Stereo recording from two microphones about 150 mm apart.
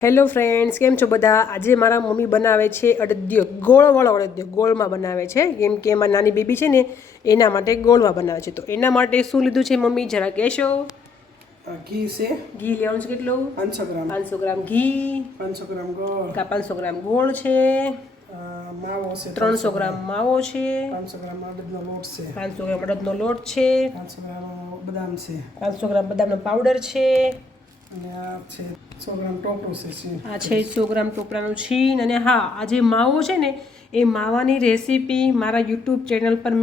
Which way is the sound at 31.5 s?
5° right (ahead or behind).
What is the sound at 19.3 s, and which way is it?
Speech, 5° left (ahead or behind).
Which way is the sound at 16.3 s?
10° left (ahead or behind).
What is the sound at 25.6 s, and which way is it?
A woman's voice, 5° right (ahead or behind).